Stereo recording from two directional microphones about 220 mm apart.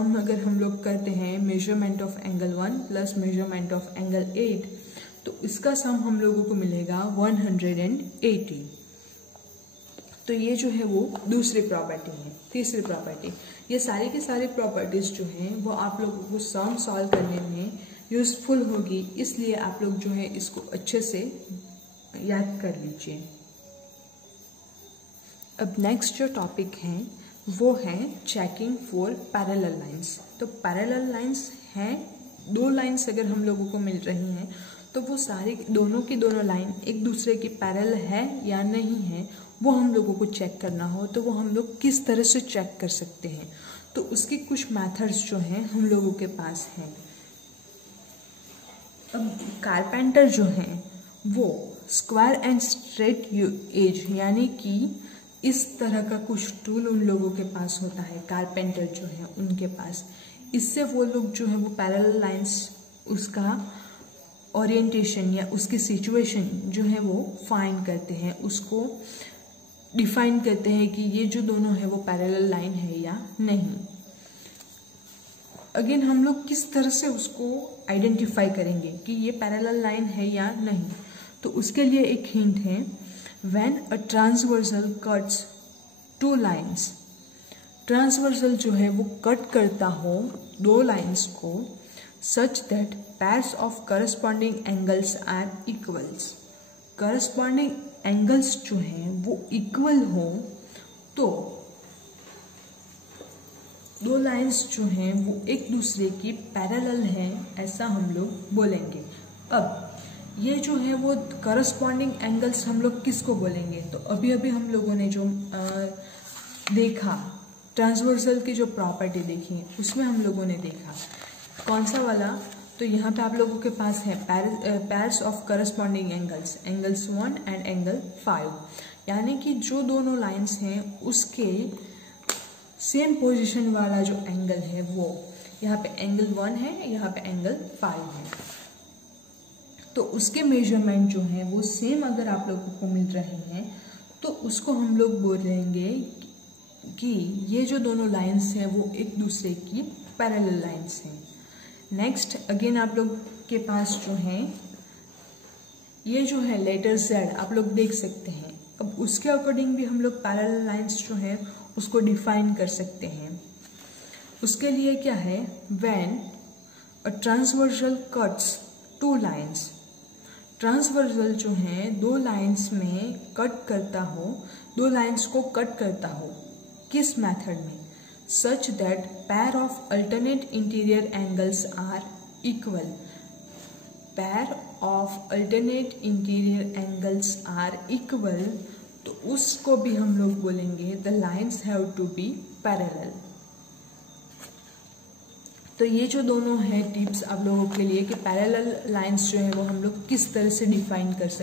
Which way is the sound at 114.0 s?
50° left (ahead or behind).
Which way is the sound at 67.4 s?
50° left (ahead or behind).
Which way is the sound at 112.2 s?
50° left (ahead or behind).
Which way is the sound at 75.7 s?
55° left (ahead or behind).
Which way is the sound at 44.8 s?
50° left (ahead or behind).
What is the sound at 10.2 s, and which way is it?
Speech, 45° left (ahead or behind).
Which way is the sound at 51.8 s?
50° left (ahead or behind).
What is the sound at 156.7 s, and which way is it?
A woman's voice, 50° left (ahead or behind).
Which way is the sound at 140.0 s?
50° left (ahead or behind).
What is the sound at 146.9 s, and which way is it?
A woman's voice, 50° left (ahead or behind).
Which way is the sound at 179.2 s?
55° left (ahead or behind).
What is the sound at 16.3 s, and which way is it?
Speech, 50° left (ahead or behind).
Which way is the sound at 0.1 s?
50° left (ahead or behind).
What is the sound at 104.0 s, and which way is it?
A woman's voice, 50° left (ahead or behind).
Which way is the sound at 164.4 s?
50° left (ahead or behind).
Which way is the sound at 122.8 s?
50° left (ahead or behind).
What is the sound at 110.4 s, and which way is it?
A woman's voice, 50° left (ahead or behind).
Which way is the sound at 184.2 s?
50° left (ahead or behind).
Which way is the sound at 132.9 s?
50° left (ahead or behind).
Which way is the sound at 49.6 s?
50° left (ahead or behind).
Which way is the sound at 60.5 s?
50° left (ahead or behind).